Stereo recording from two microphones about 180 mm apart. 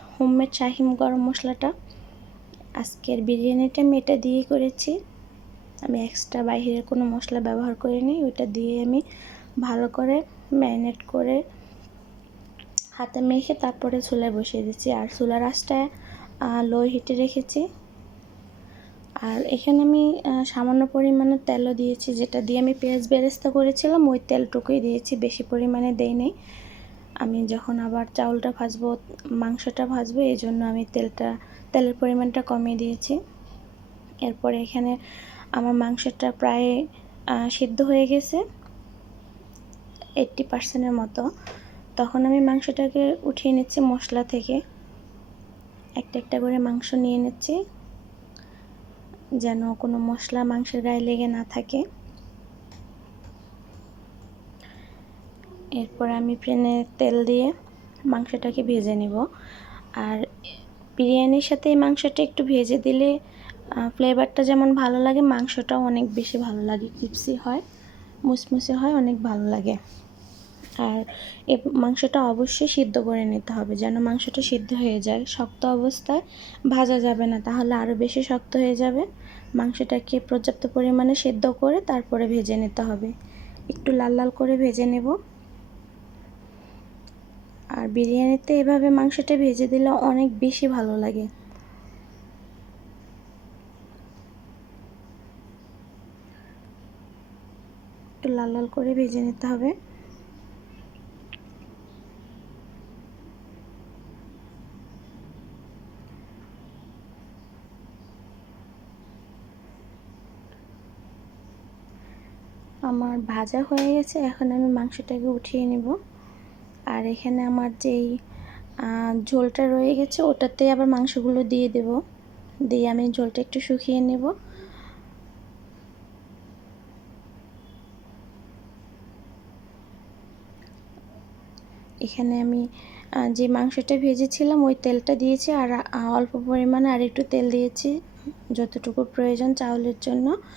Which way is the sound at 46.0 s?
10° right (ahead or behind).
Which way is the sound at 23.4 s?
15° right (ahead or behind).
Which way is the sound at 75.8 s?
25° right (ahead or behind).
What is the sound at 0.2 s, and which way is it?
Speech, 5° right (ahead or behind).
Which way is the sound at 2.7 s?
10° right (ahead or behind).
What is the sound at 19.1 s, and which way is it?
Speech, 15° right (ahead or behind).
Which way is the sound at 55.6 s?
5° right (ahead or behind).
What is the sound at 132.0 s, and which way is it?
A woman's voice, 10° right (ahead or behind).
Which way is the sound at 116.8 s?
10° right (ahead or behind).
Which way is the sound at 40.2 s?
5° right (ahead or behind).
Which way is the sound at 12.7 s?
10° right (ahead or behind).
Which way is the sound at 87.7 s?
10° right (ahead or behind).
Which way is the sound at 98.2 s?
10° right (ahead or behind).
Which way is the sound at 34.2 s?
10° right (ahead or behind).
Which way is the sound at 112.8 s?
10° right (ahead or behind).